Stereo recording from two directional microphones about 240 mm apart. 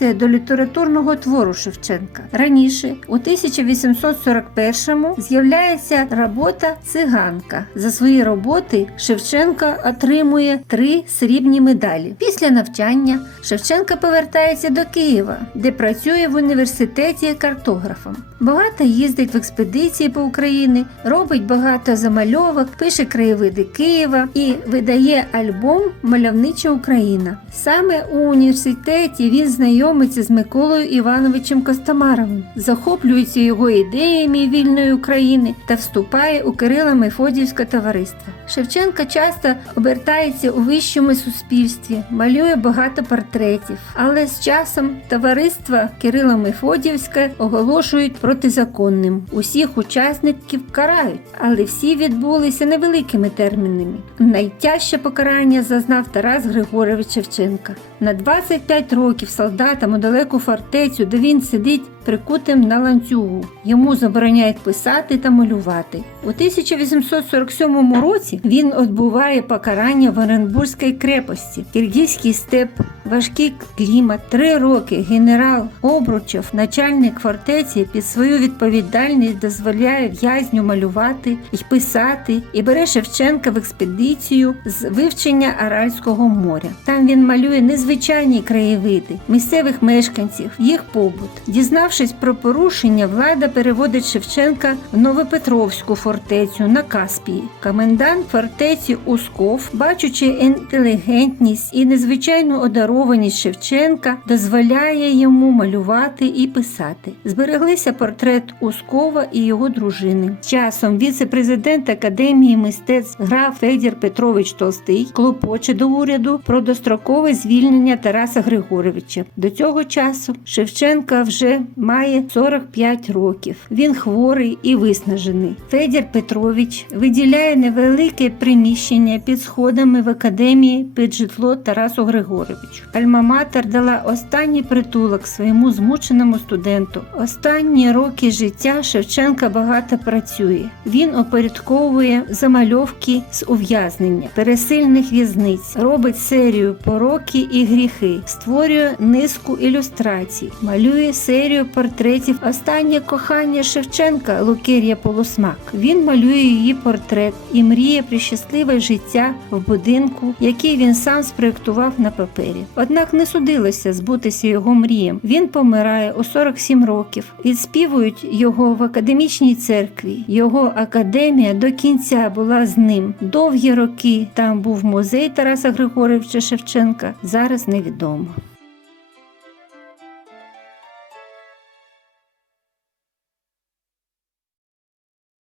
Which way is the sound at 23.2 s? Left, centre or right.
Left.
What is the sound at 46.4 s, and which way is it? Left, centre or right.
Speech, left.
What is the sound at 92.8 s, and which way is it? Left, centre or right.
A woman's voice, left.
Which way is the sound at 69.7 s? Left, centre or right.
Left.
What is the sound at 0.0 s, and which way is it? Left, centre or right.
A woman's voice, left.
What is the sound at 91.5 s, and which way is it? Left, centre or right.
Speech, left.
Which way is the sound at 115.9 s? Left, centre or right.
Left.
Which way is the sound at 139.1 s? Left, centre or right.
Left.